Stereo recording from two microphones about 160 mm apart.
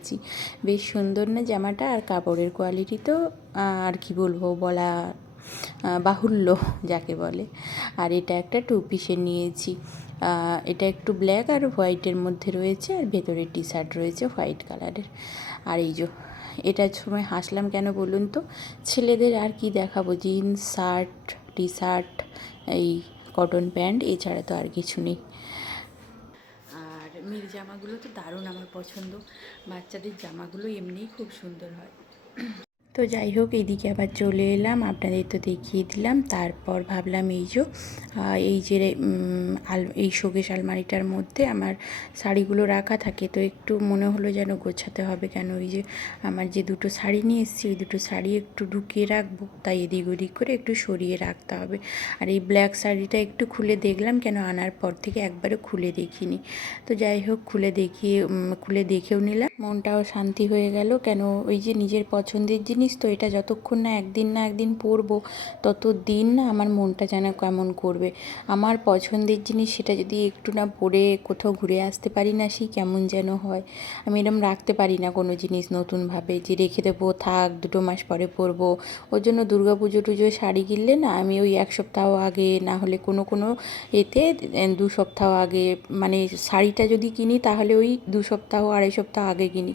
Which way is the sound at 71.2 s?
30° left (ahead or behind).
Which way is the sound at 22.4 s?
25° left (ahead or behind).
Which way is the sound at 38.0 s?
35° left (ahead or behind).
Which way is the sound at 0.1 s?
20° left (ahead or behind).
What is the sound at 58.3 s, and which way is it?
Speech, 20° left (ahead or behind).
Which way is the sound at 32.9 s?
40° left (ahead or behind).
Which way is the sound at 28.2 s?
10° left (ahead or behind).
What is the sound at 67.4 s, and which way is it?
Speech, 25° left (ahead or behind).